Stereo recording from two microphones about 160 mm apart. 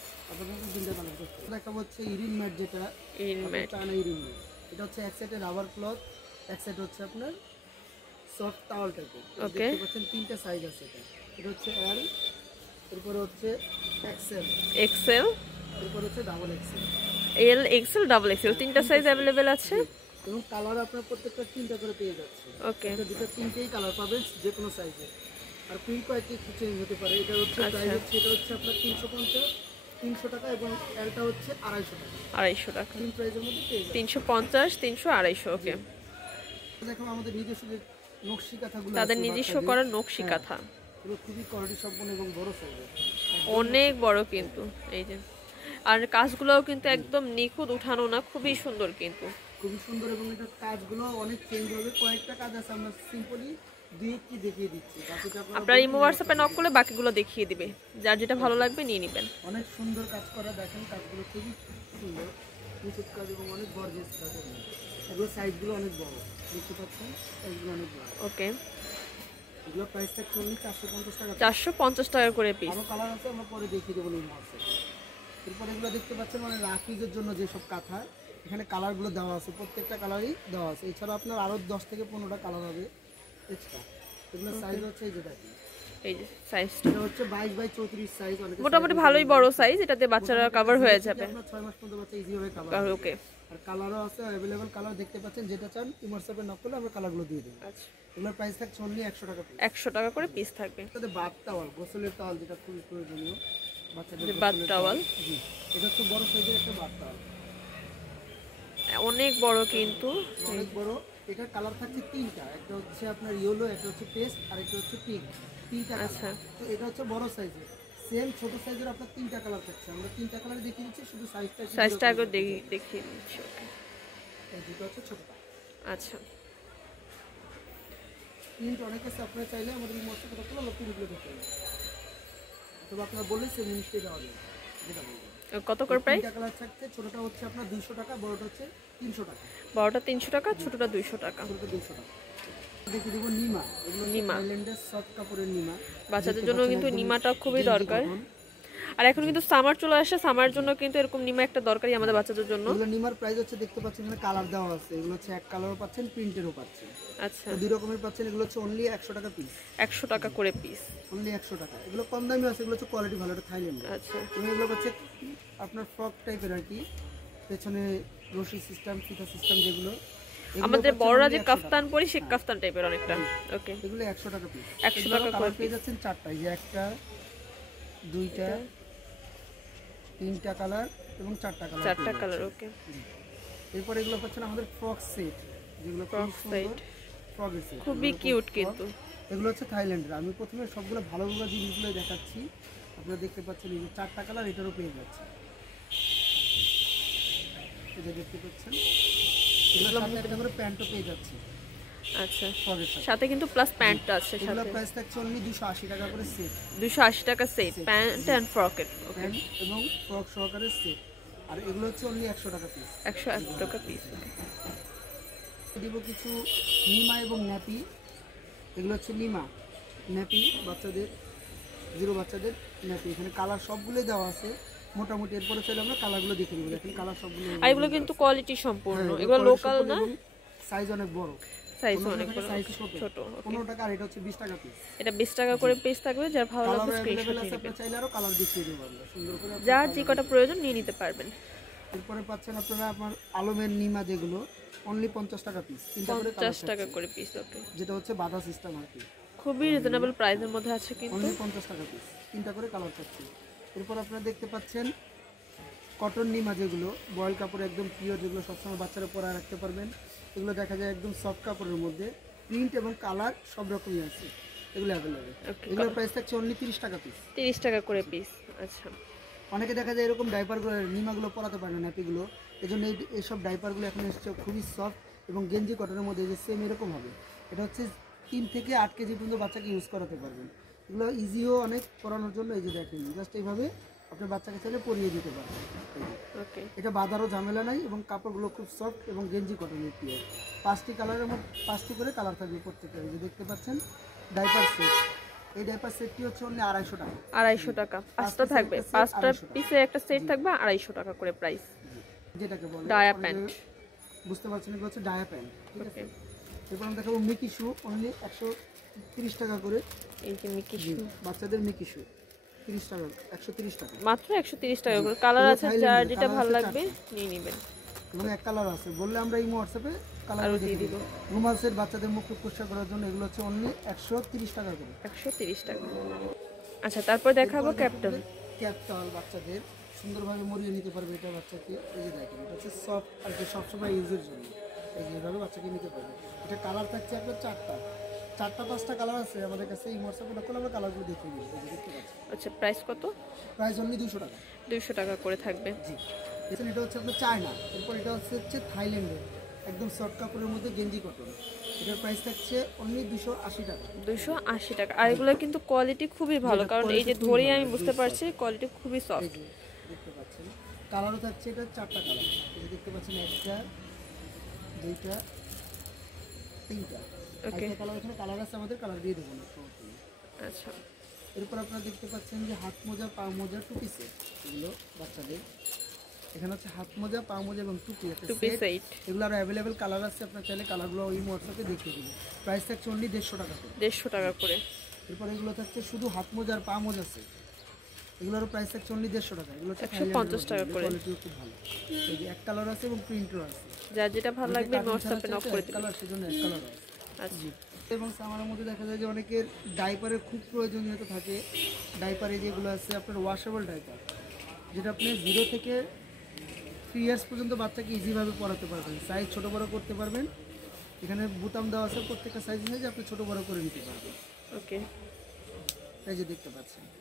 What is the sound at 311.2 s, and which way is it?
Speech, 20° right (ahead or behind).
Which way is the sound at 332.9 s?
20° right (ahead or behind).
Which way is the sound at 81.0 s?
30° right (ahead or behind).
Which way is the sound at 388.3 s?
15° right (ahead or behind).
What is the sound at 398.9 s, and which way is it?
Speech, 10° right (ahead or behind).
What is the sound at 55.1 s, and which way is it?
Speech, 5° right (ahead or behind).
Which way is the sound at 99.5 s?
15° right (ahead or behind).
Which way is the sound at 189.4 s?
15° right (ahead or behind).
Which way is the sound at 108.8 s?
5° right (ahead or behind).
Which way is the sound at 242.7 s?
Centre (ahead or behind).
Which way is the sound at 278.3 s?
75° right (ahead or behind).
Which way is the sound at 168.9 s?
10° right (ahead or behind).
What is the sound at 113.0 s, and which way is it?
Speech, 25° right (ahead or behind).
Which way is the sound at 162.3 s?
20° right (ahead or behind).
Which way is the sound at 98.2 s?
40° right (ahead or behind).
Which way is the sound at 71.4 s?
10° right (ahead or behind).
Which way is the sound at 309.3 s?
20° right (ahead or behind).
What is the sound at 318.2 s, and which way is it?
Speech, 20° right (ahead or behind).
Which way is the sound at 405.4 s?
15° right (ahead or behind).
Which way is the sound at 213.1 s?
5° right (ahead or behind).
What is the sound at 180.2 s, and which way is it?
Speech, 10° right (ahead or behind).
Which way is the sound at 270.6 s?
20° right (ahead or behind).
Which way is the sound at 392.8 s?
15° right (ahead or behind).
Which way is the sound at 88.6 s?
15° right (ahead or behind).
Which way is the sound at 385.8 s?
20° right (ahead or behind).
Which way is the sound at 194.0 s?
20° right (ahead or behind).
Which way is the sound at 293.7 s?
20° right (ahead or behind).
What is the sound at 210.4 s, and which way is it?
Speech, 30° right (ahead or behind).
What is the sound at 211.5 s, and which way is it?
Speech, 20° right (ahead or behind).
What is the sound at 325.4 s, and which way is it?
Speech, 5° right (ahead or behind).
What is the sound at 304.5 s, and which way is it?
Speech, 25° right (ahead or behind).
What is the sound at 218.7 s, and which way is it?
Speech, 10° right (ahead or behind).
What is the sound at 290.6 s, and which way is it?
Speech, 20° right (ahead or behind).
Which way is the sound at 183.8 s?
10° right (ahead or behind).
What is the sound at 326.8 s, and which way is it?
A woman's voice, 5° right (ahead or behind).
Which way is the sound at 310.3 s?
5° right (ahead or behind).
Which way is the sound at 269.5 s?
Centre (ahead or behind).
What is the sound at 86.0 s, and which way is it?
A woman's voice, 5° right (ahead or behind).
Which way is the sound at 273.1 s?
20° right (ahead or behind).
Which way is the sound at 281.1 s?
20° right (ahead or behind).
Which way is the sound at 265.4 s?
5° right (ahead or behind).